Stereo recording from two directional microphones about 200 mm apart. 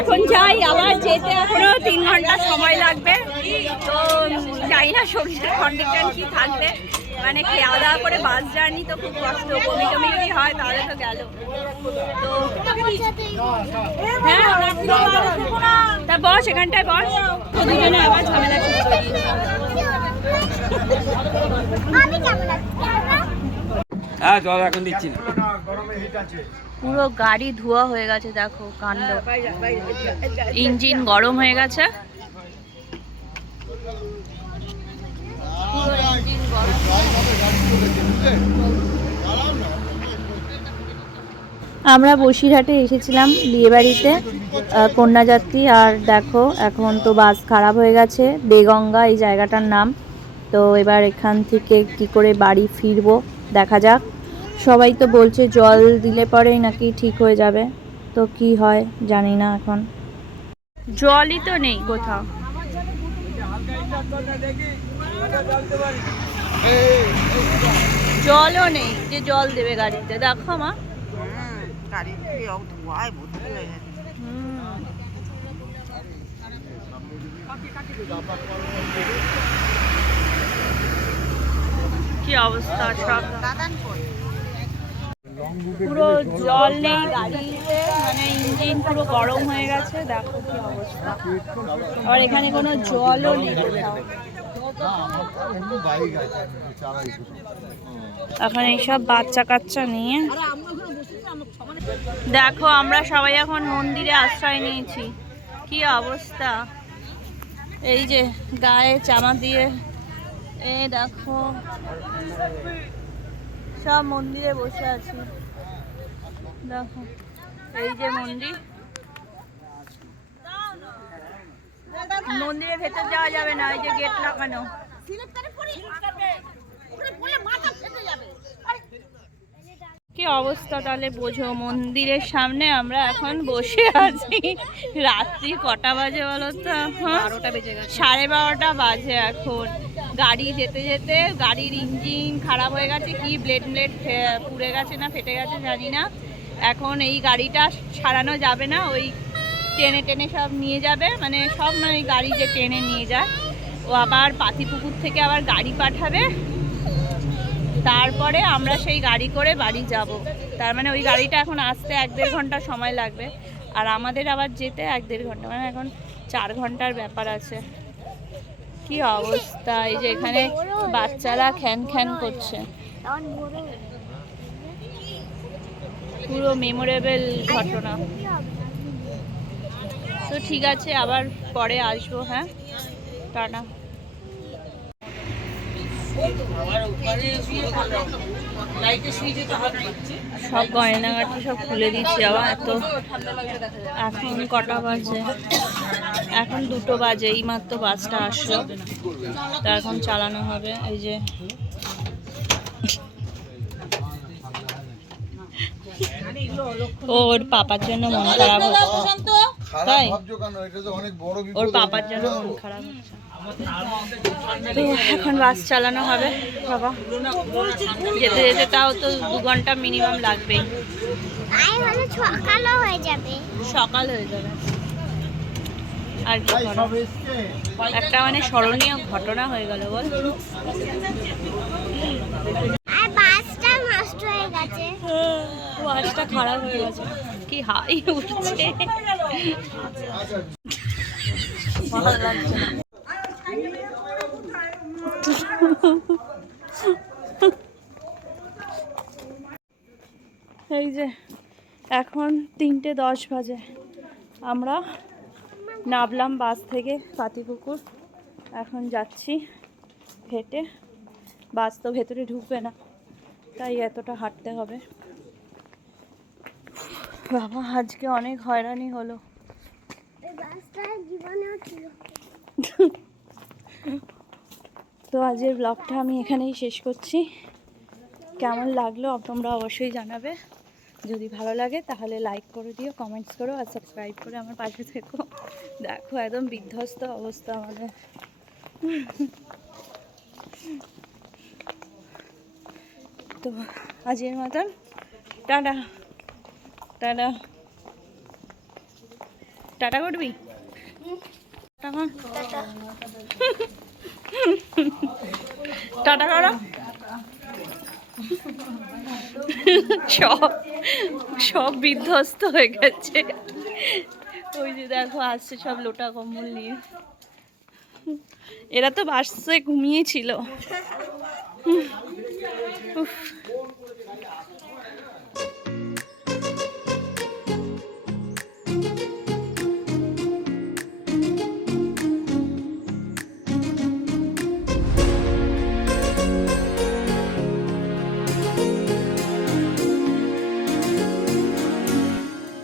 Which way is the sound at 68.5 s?
Centre (ahead or behind).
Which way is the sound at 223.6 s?
30° left (ahead or behind).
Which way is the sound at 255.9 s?
5° left (ahead or behind).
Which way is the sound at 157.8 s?
10° right (ahead or behind).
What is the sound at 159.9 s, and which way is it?
Speech, 15° left (ahead or behind).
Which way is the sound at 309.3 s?
Centre (ahead or behind).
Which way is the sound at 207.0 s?
35° left (ahead or behind).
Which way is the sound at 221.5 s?
30° right (ahead or behind).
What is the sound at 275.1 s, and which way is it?
Speech, 10° left (ahead or behind).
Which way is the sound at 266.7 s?
10° right (ahead or behind).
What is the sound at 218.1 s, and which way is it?
Speech, 5° left (ahead or behind).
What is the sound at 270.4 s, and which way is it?
A child's voice, 40° right (ahead or behind).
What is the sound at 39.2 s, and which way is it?
Vehicle, 60° left (ahead or behind).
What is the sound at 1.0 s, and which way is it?
Speech, centre (ahead or behind).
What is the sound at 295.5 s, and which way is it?
Speech, 5° right (ahead or behind).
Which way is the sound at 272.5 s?
5° left (ahead or behind).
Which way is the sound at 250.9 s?
5° right (ahead or behind).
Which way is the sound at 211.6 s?
20° left (ahead or behind).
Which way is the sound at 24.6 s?
10° right (ahead or behind).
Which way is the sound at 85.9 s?
5° left (ahead or behind).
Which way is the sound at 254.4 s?
5° right (ahead or behind).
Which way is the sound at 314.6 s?
5° right (ahead or behind).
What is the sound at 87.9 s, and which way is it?
Speech, 50° left (ahead or behind).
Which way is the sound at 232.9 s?
10° right (ahead or behind).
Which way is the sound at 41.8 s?
20° right (ahead or behind).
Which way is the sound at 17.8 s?
35° left (ahead or behind).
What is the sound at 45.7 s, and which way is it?
Speech, 15° right (ahead or behind).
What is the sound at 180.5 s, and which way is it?
Speech, centre (ahead or behind).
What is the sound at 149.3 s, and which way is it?
Child singing, 25° right (ahead or behind).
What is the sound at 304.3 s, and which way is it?
A woman's voice, centre (ahead or behind).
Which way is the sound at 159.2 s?
15° left (ahead or behind).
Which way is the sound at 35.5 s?
50° left (ahead or behind).